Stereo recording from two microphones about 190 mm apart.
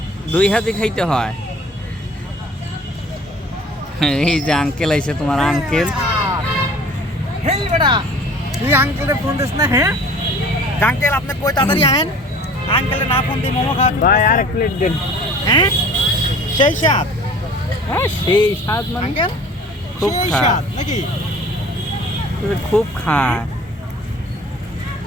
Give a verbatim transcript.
দুই হাতে খাইতে হয়। এই যে আঙ্কেল আইছে, তোমার আঙ্কেল। হেই বেটা, তুই আঙ্কেলের ফোন দিস না? হ্যাঁ আঙ্কেল, আপনি কই তাড়াতাড়ি আহেন। আঙ্কেলে না ফোন দিয়ে মোমো খাওয়া। ভাই আরেক প্লেট দেন। হ্যাঁ সেই স্বাদ? হ্যাঁ সেই স্বাদ মানে আঙ্কেল খুব স্বাদ নাকি? খুব খায়।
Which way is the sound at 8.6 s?
10° right (ahead or behind).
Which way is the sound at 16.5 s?
40° left (ahead or behind).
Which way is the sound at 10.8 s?
10° left (ahead or behind).